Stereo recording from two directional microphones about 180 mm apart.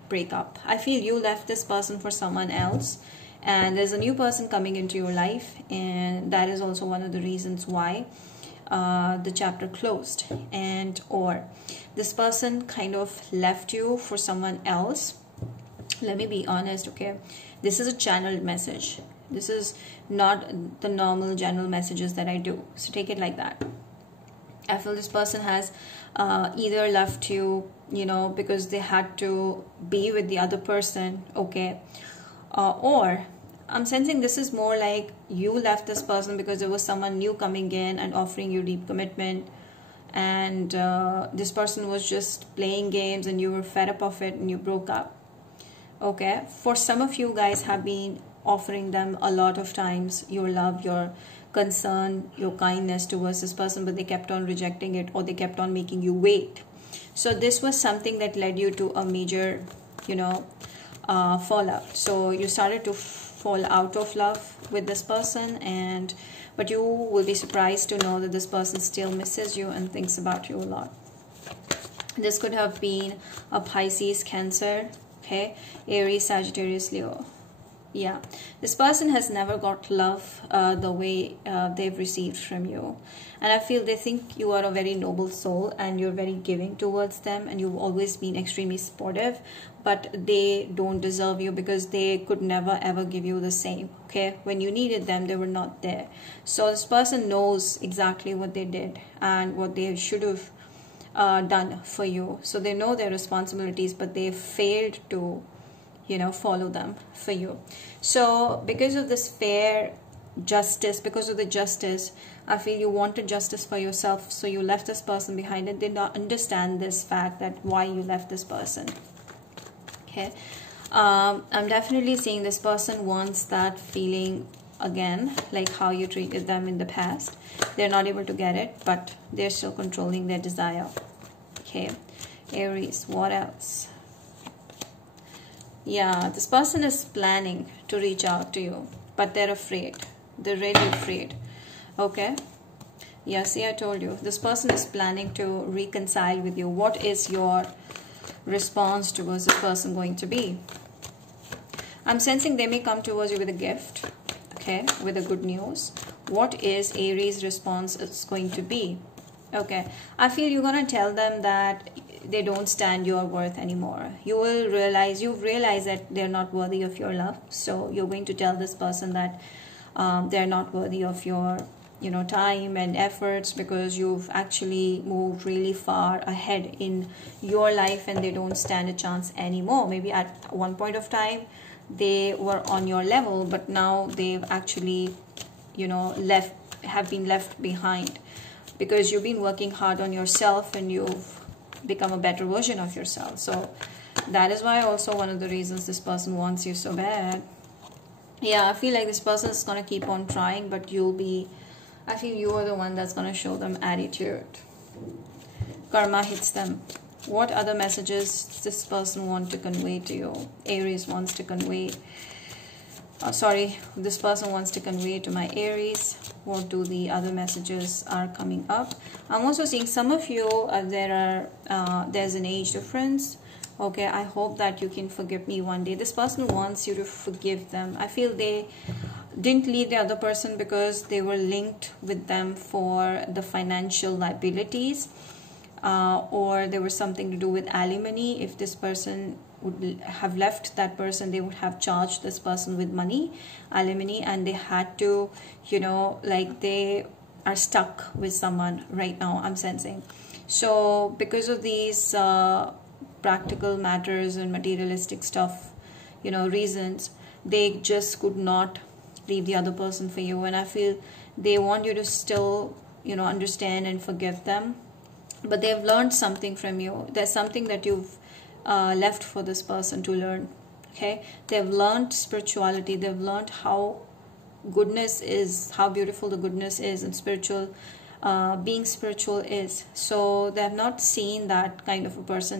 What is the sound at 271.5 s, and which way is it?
A woman's voice, 45° left (ahead or behind).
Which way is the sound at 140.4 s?
35° left (ahead or behind).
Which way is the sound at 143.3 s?
35° left (ahead or behind).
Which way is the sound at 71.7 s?
40° left (ahead or behind).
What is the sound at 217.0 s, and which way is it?
Speech, 50° left (ahead or behind).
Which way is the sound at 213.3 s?
50° left (ahead or behind).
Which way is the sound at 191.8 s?
45° left (ahead or behind).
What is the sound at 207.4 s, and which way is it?
Speech, 50° left (ahead or behind).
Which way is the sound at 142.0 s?
45° left (ahead or behind).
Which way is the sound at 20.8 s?
45° left (ahead or behind).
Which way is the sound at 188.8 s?
50° left (ahead or behind).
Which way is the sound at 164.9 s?
45° left (ahead or behind).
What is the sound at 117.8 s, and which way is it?
A woman's voice, 40° left (ahead or behind).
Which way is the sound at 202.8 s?
50° left (ahead or behind).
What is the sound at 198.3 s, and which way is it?
A woman's voice, 35° left (ahead or behind).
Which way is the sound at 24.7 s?
50° left (ahead or behind).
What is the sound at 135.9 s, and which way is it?
A woman's voice, 35° left (ahead or behind).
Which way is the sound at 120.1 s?
45° left (ahead or behind).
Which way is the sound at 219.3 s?
50° left (ahead or behind).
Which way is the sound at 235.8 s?
50° left (ahead or behind).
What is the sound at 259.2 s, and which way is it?
A woman's voice, 50° left (ahead or behind).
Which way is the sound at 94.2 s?
45° left (ahead or behind).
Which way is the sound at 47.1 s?
50° left (ahead or behind).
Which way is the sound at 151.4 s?
45° left (ahead or behind).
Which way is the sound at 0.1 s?
45° left (ahead or behind).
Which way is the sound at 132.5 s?
45° left (ahead or behind).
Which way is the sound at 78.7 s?
45° left (ahead or behind).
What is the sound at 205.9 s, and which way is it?
Speech, 45° left (ahead or behind).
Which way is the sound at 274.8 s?
50° left (ahead or behind).